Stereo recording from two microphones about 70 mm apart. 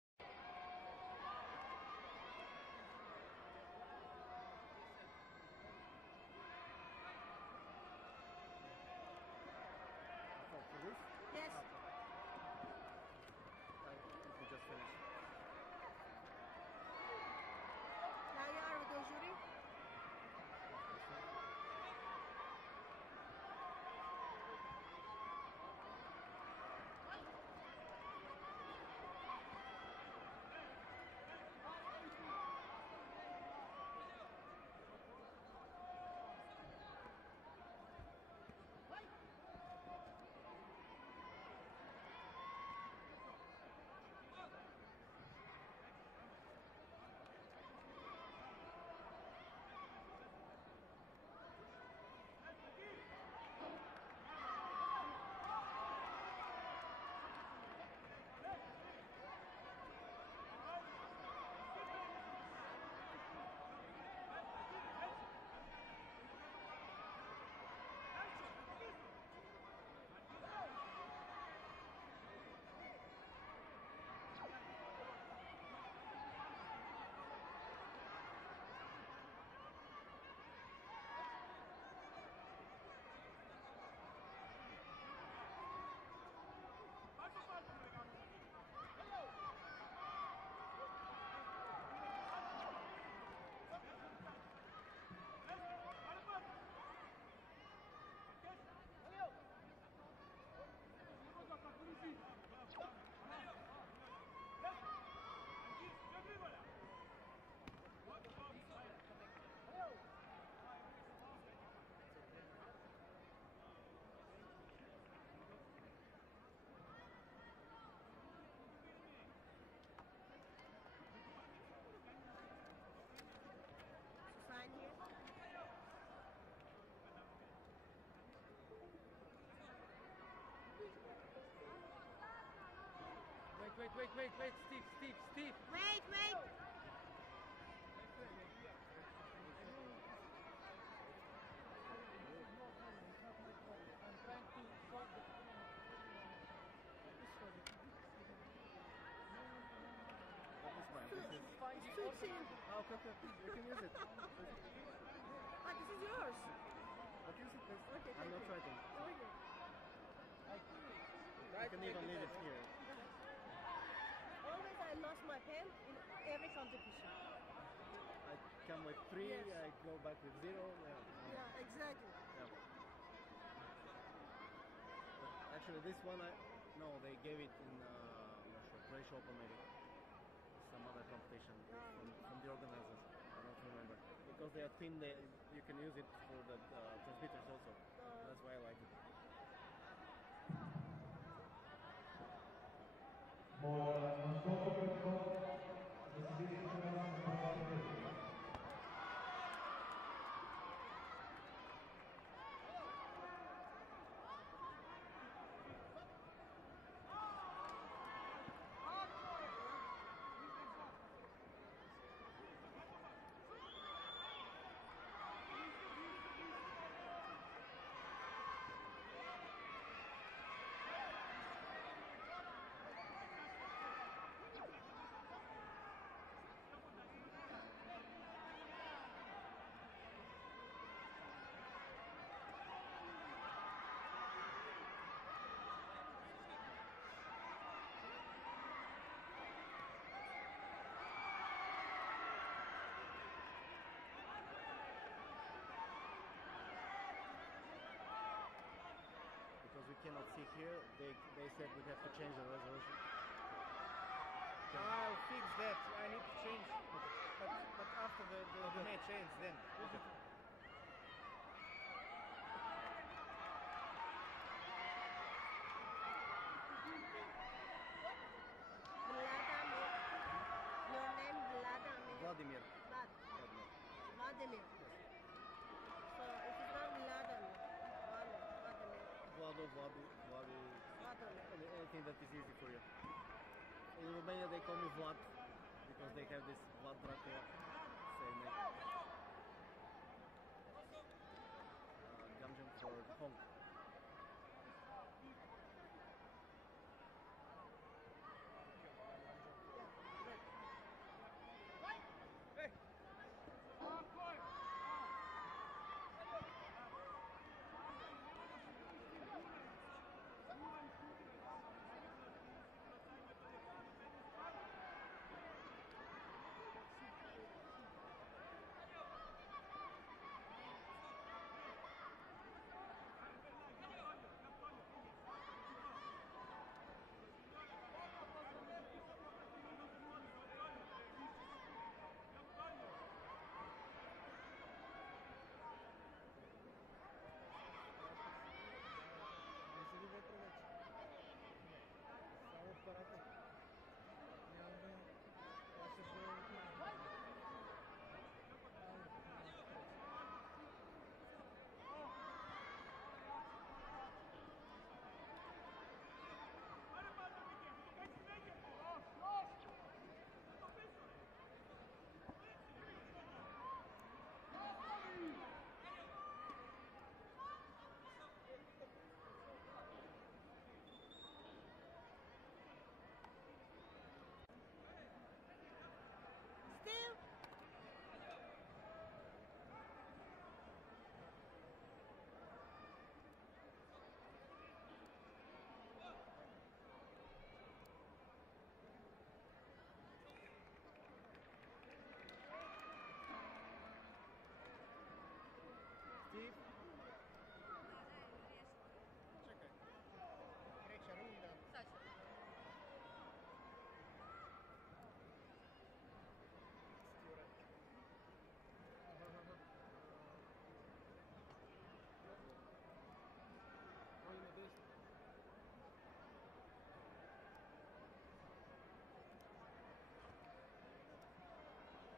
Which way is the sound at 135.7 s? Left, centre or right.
Right.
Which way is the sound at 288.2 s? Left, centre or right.
Centre.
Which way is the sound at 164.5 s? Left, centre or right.
Right.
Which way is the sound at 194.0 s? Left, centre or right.
Centre.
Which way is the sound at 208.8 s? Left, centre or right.
Left.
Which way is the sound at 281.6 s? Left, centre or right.
Left.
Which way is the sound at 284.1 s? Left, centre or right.
Centre.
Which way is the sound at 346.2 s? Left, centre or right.
Centre.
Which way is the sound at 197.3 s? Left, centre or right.
Centre.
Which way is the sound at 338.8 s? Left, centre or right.
Centre.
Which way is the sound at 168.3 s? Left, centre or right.
Centre.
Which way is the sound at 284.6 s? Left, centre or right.
Centre.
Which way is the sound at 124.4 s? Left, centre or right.
Right.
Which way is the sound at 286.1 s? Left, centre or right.
Left.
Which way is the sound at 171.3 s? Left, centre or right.
Right.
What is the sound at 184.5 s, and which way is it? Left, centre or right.
Speech, left.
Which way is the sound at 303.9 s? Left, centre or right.
Left.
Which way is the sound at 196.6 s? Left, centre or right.
Centre.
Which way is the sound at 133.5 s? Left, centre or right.
Centre.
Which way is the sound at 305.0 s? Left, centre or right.
Centre.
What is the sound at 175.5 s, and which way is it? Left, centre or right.
Speech, centre.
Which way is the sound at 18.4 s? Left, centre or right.
Right.